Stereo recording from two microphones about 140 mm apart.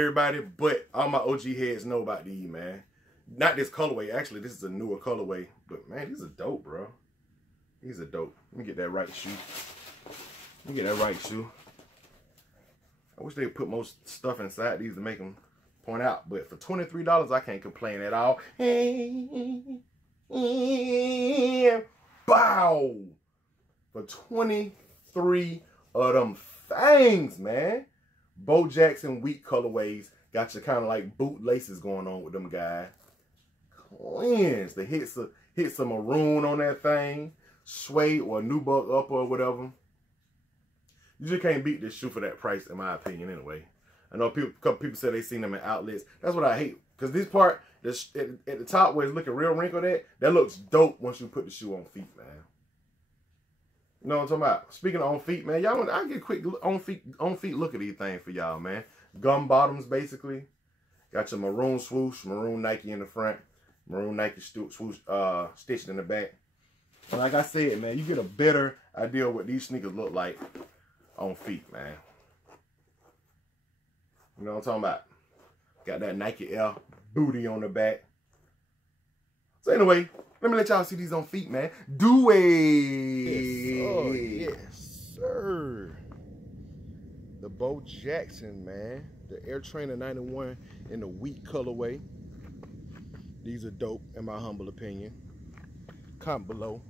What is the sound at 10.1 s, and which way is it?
Speech, 40° left (ahead or behind).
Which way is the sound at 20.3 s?
Centre (ahead or behind).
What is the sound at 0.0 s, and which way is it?
Speech, centre (ahead or behind).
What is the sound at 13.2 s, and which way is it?
Speech, 5° left (ahead or behind).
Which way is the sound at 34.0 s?
15° left (ahead or behind).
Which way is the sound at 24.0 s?
10° left (ahead or behind).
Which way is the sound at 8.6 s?
20° left (ahead or behind).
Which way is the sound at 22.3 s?
20° left (ahead or behind).